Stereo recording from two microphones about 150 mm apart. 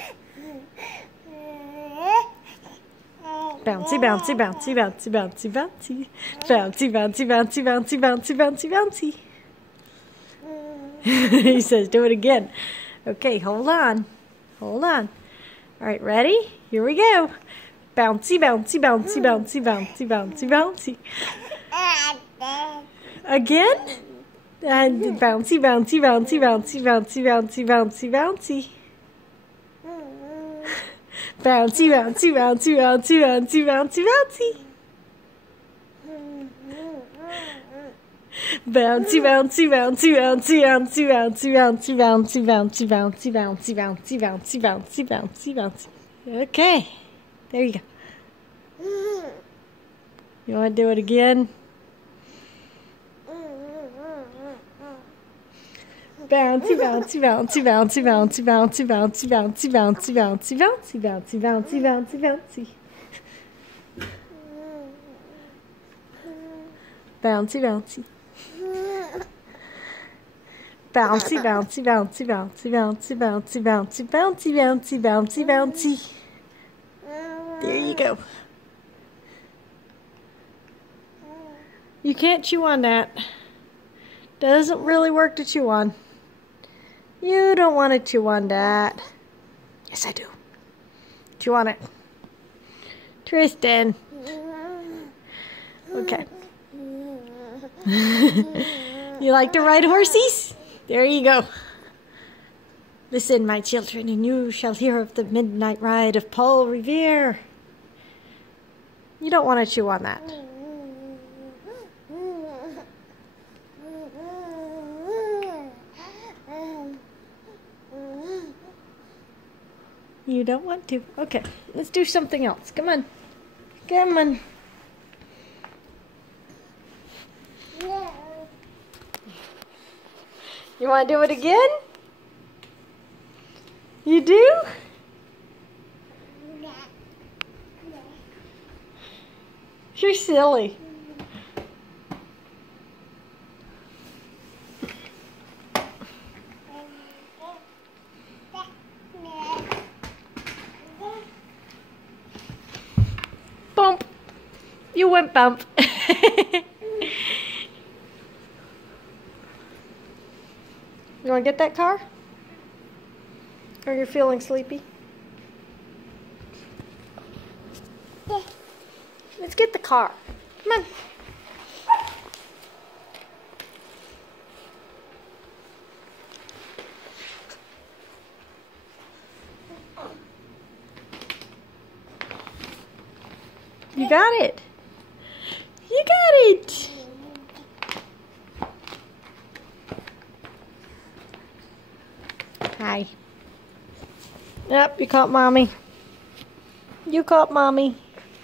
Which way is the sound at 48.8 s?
5° left (ahead or behind).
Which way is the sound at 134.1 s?
5° left (ahead or behind).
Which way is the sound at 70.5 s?
20° left (ahead or behind).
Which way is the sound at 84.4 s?
45° left (ahead or behind).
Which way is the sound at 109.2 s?
25° left (ahead or behind).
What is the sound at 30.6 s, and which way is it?
Gasp, 15° left (ahead or behind).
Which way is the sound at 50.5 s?
65° left (ahead or behind).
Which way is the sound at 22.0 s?
25° left (ahead or behind).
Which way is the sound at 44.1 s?
65° left (ahead or behind).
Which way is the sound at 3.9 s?
10° left (ahead or behind).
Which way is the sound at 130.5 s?
Centre (ahead or behind).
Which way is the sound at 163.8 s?
5° left (ahead or behind).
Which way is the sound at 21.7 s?
25° left (ahead or behind).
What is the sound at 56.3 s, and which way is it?
A woman's voice, 60° left (ahead or behind).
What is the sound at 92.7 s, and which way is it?
Babbling, 30° left (ahead or behind).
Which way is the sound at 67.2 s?
25° left (ahead or behind).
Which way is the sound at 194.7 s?
35° left (ahead or behind).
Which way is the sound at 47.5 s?
65° left (ahead or behind).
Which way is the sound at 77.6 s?
25° left (ahead or behind).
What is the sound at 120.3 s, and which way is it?
Speech, 55° left (ahead or behind).